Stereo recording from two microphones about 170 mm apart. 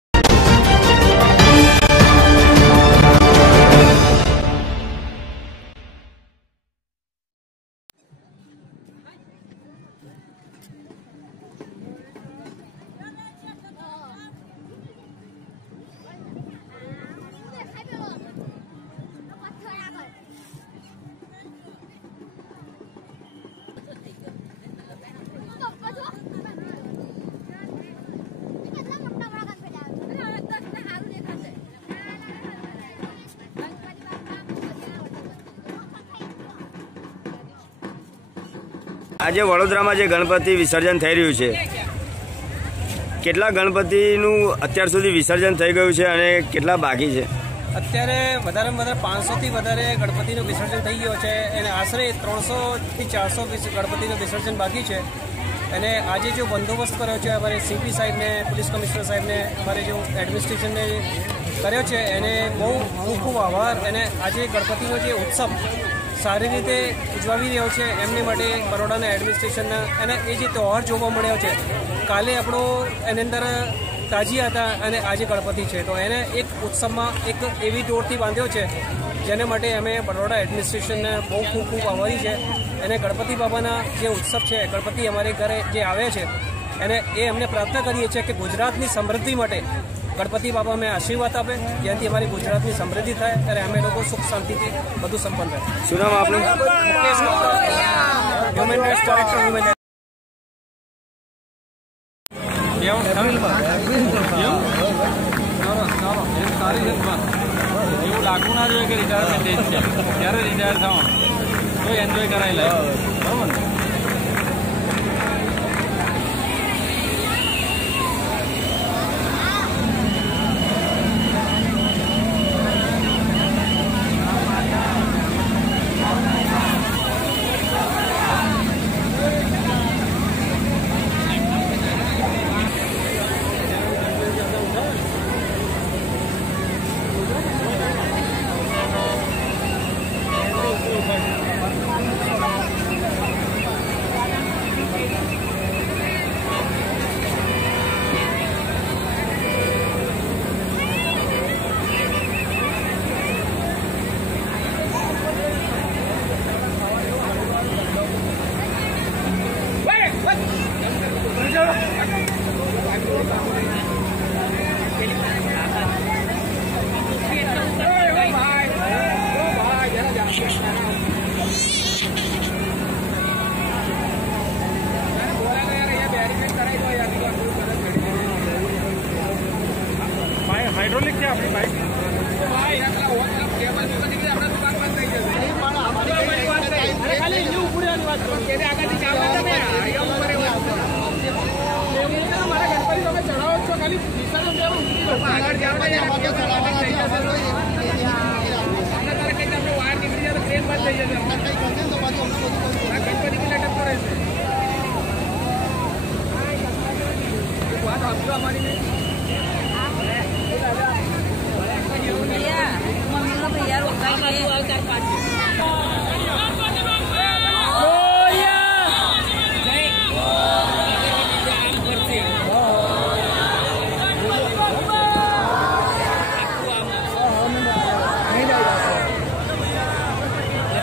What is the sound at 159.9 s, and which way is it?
Vehicle, 80° right.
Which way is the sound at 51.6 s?
Centre (ahead or behind).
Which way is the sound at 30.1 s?
75° left (ahead or behind).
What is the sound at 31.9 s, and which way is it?
Music, 55° left (ahead or behind).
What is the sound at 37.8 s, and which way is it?
Printer, 25° left (ahead or behind).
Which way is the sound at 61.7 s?
Centre (ahead or behind).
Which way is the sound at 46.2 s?
Centre (ahead or behind).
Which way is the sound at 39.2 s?
5° right (ahead or behind).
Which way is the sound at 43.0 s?
5° right (ahead or behind).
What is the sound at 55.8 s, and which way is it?
Speech, centre (ahead or behind).